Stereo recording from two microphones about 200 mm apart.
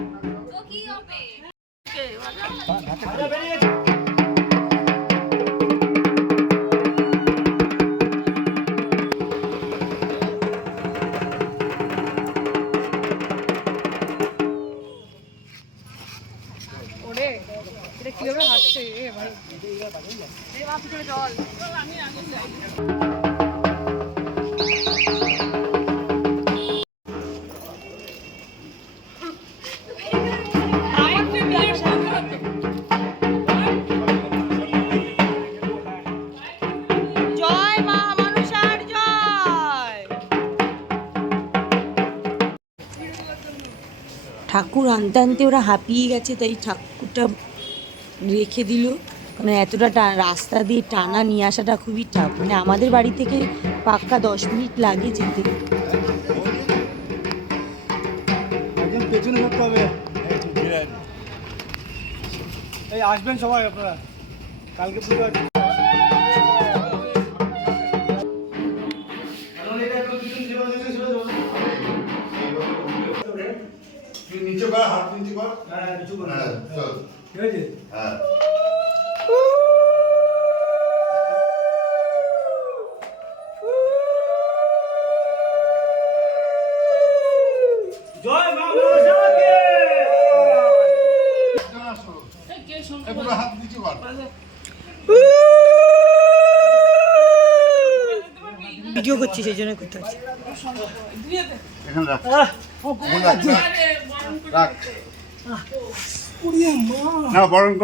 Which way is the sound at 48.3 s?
25° right (ahead or behind).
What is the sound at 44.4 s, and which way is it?
A woman's voice, 30° right (ahead or behind).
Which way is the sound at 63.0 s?
25° right (ahead or behind).